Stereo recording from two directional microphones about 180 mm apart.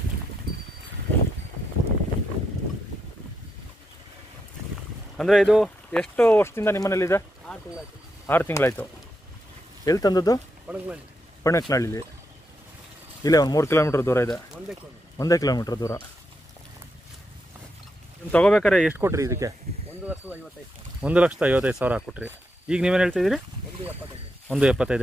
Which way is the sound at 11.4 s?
20° left (ahead or behind).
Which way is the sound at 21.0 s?
5° right (ahead or behind).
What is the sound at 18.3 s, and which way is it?
Speech, 5° left (ahead or behind).